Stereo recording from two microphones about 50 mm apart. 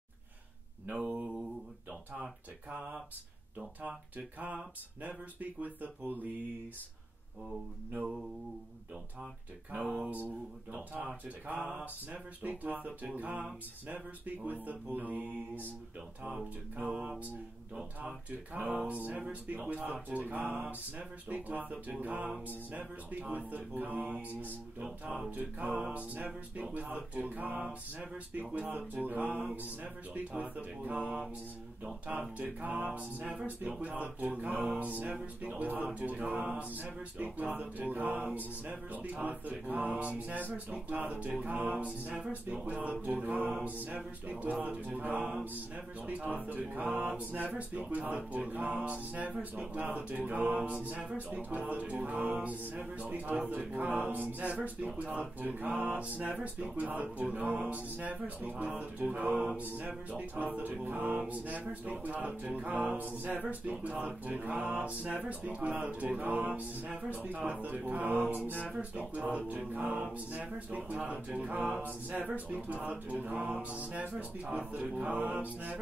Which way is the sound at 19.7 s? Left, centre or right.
Right.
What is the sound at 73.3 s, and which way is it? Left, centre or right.
Music, right.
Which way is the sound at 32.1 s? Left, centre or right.
Right.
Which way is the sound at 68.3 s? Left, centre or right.
Right.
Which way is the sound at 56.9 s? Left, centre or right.
Right.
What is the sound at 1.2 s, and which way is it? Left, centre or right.
Mantra, centre.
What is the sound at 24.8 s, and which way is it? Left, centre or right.
Speech, centre.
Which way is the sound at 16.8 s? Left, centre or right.
Right.